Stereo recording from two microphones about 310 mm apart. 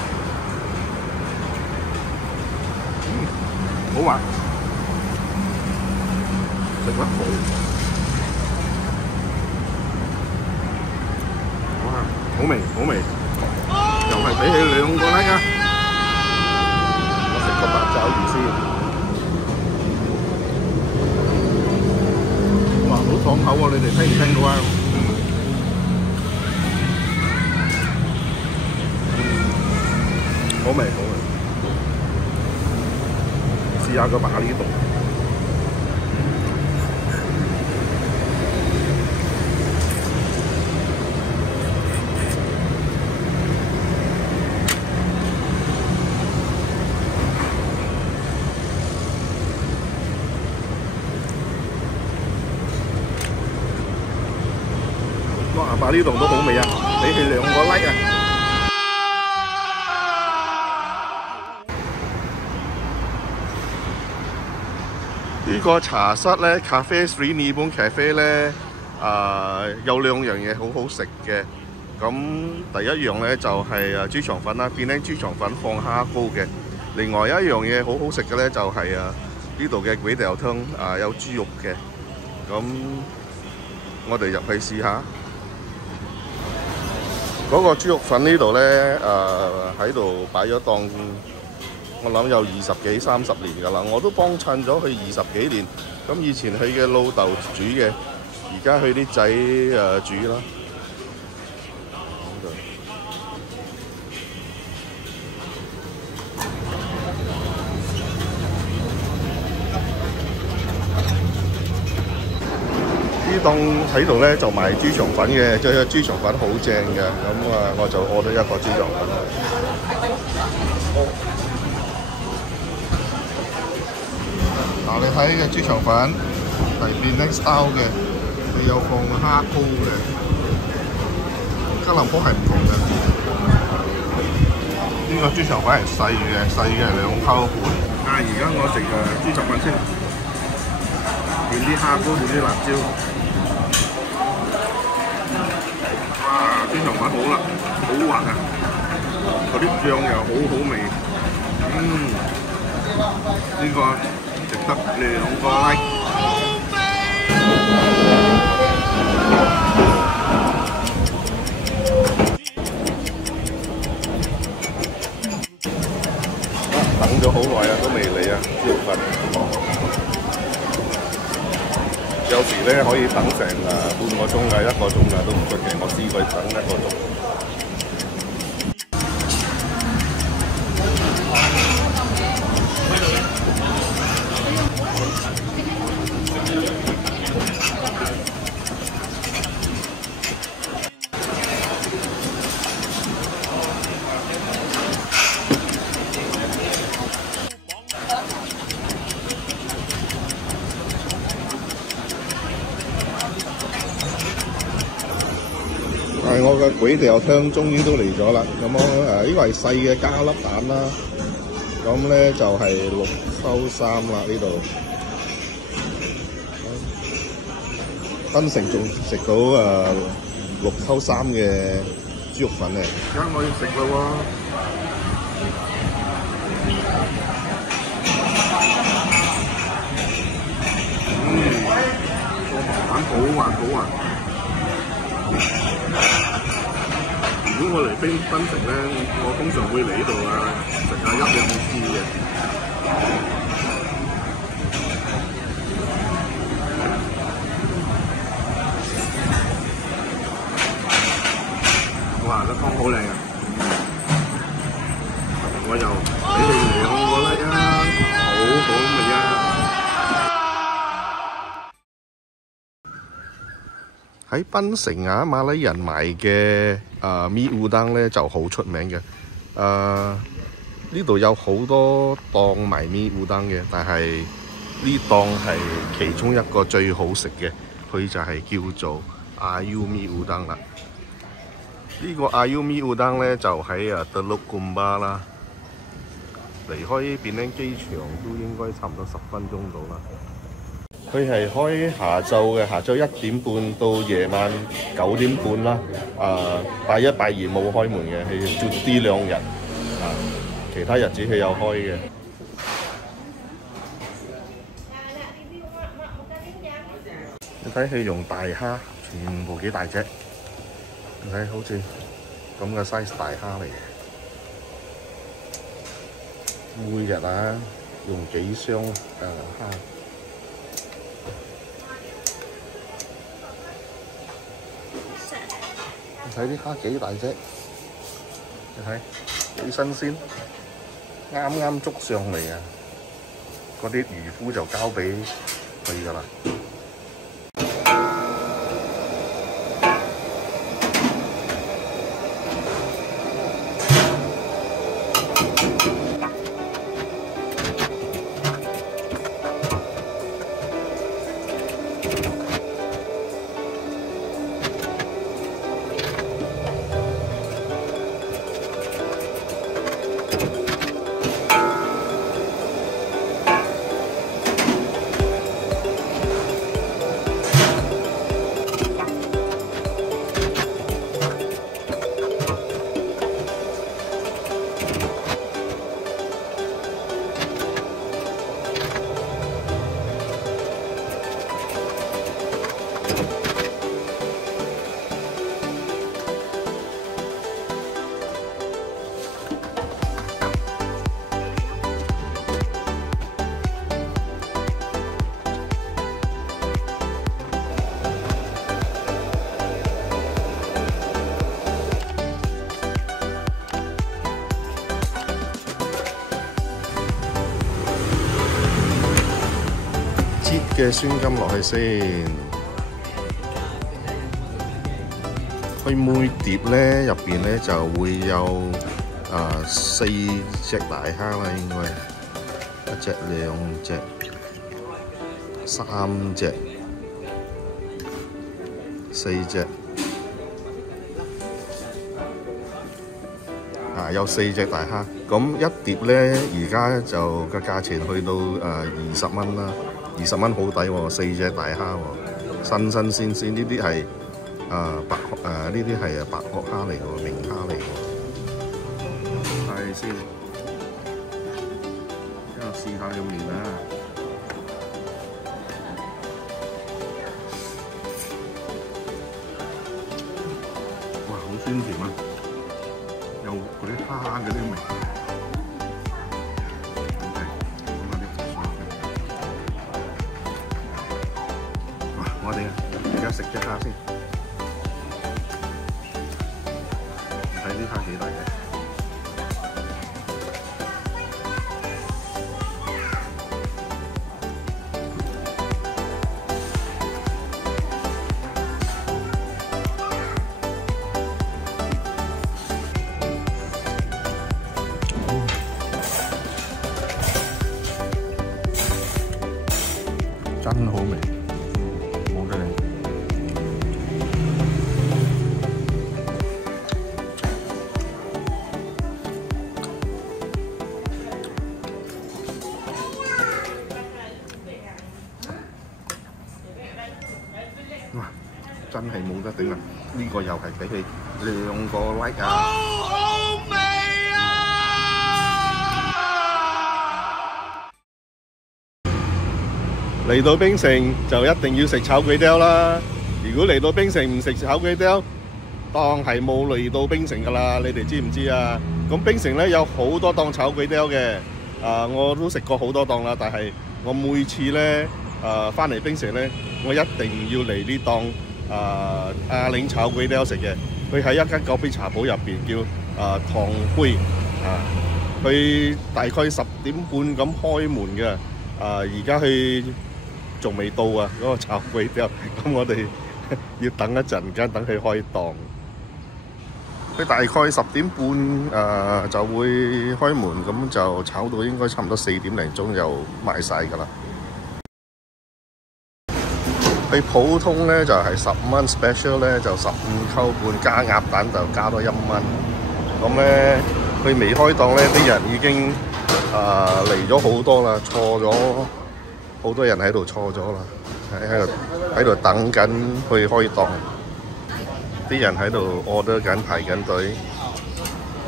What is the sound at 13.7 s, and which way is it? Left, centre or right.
Vehicle, centre.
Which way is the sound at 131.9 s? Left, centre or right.
Centre.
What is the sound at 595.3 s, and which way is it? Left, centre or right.
Speech, centre.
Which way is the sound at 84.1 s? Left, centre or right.
Centre.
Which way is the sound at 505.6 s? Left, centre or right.
Centre.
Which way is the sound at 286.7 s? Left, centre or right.
Centre.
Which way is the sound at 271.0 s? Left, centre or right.
Centre.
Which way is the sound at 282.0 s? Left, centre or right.
Centre.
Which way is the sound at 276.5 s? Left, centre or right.
Centre.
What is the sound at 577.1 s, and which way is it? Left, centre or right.
Speech, centre.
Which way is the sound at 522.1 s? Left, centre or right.
Centre.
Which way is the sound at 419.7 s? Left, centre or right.
Centre.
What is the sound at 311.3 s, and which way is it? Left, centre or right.
Speech, centre.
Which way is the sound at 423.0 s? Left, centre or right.
Centre.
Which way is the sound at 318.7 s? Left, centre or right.
Centre.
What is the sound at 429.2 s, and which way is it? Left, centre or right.
Music, centre.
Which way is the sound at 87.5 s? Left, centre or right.
Centre.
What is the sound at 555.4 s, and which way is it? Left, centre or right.
Speech, centre.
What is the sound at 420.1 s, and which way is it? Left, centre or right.
Music, centre.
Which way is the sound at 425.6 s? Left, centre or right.
Centre.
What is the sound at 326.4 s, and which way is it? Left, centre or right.
Speech, centre.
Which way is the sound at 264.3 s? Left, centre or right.
Centre.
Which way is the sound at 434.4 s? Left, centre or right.
Centre.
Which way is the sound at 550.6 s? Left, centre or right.
Centre.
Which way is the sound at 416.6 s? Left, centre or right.
Centre.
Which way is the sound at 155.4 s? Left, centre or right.
Centre.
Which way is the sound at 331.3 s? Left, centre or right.
Centre.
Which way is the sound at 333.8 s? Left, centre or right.
Centre.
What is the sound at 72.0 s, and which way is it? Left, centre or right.
Speech, centre.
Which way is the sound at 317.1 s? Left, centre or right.
Centre.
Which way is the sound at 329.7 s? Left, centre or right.
Centre.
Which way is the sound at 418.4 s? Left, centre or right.
Centre.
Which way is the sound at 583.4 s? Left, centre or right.
Centre.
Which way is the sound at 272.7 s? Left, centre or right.
Centre.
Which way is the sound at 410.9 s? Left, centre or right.
Centre.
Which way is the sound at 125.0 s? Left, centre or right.
Centre.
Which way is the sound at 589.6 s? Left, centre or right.
Centre.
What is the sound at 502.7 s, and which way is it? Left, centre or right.
Music, centre.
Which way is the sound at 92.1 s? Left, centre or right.
Right.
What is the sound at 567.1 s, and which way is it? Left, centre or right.
Speech, centre.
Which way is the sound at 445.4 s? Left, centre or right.
Centre.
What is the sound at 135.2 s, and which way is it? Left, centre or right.
Speech, centre.